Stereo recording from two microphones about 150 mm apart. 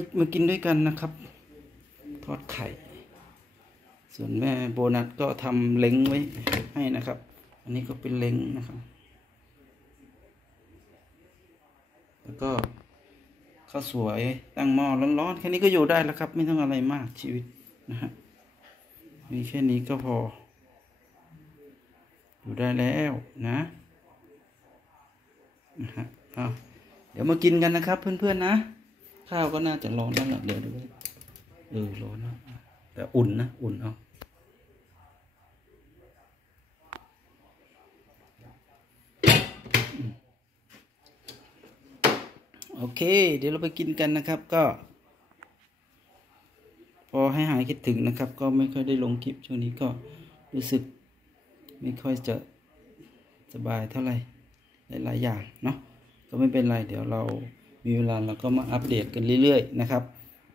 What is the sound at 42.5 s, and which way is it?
Speech, 30° right (ahead or behind).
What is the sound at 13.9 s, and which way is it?
Speech, 5° right (ahead or behind).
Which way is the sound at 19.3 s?
15° right (ahead or behind).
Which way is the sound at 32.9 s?
10° right (ahead or behind).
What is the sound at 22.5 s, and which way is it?
Speech, 10° right (ahead or behind).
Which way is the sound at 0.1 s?
15° right (ahead or behind).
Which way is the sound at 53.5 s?
10° right (ahead or behind).